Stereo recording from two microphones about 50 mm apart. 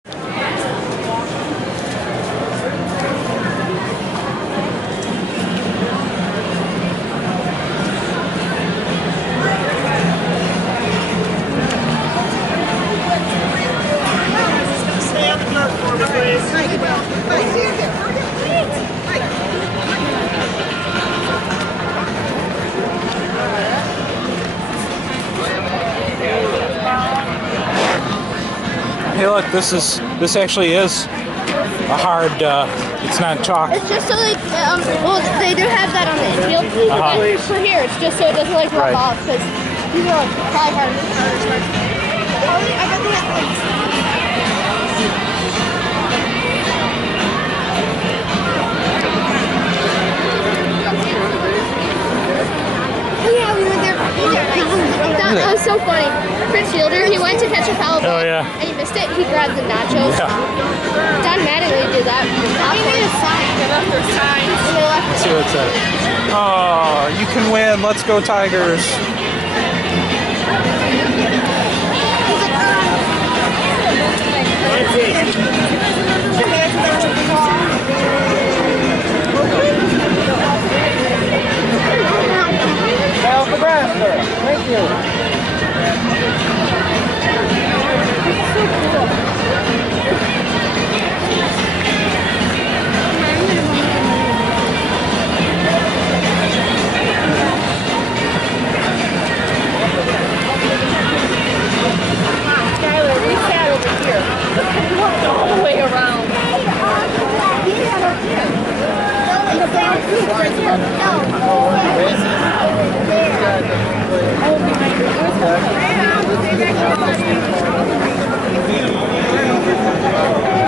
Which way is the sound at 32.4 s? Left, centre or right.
Centre.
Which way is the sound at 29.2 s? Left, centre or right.
Centre.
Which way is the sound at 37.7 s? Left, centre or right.
Left.